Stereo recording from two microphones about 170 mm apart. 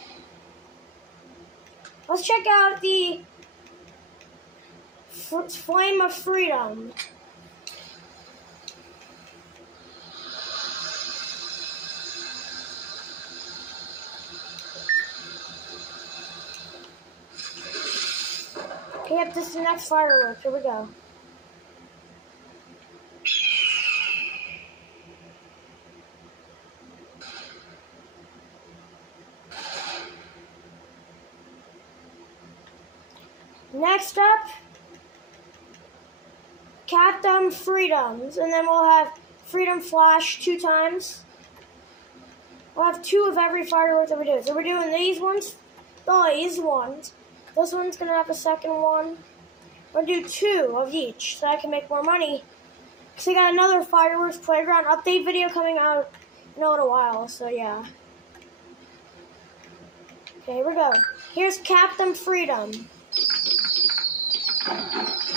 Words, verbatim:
Let's check out the Flame of Freedom. Yep, this is the next firework. Here we go. Next up, Captain Freedoms, and then we'll have Freedom Flash two times. We'll have two of every firework that we do. So we're doing these ones, these ones. This one's going to have a second one. We're going to do two of each so I can make more money. Because we got another Fireworks Playground update video coming out in a little while, so yeah. Okay, here we go. Here's Captain Freedom.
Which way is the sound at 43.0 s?
45° left (ahead or behind).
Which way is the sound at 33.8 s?
45° left (ahead or behind).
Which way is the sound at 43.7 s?
45° left (ahead or behind).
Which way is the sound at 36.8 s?
40° left (ahead or behind).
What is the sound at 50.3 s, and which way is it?
A woman's voice, 50° left (ahead or behind).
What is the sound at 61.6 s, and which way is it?
A woman's voice, 45° left (ahead or behind).